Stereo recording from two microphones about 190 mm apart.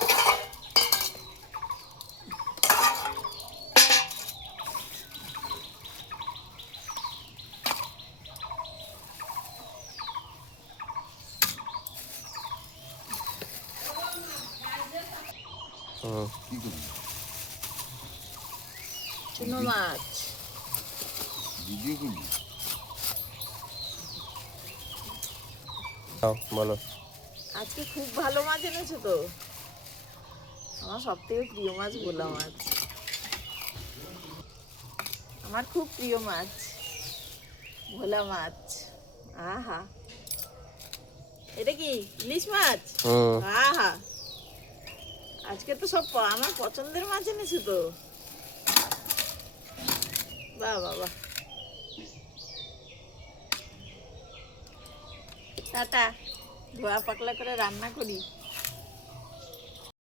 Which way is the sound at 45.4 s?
10° right (ahead or behind).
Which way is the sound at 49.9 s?
10° left (ahead or behind).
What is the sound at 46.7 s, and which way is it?
Speech, 10° right (ahead or behind).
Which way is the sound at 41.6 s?
10° right (ahead or behind).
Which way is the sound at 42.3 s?
10° right (ahead or behind).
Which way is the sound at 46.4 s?
15° left (ahead or behind).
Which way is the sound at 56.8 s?
20° right (ahead or behind).